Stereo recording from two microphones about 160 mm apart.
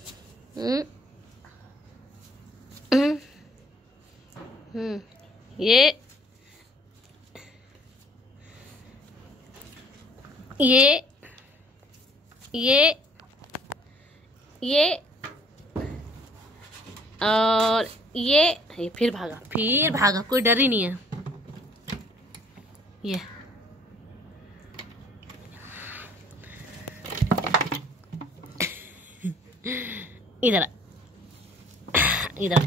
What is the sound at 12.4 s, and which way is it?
A woman's voice, 5° right (ahead or behind).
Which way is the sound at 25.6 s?
10° right (ahead or behind).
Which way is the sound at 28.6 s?
15° right (ahead or behind).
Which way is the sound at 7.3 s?
5° right (ahead or behind).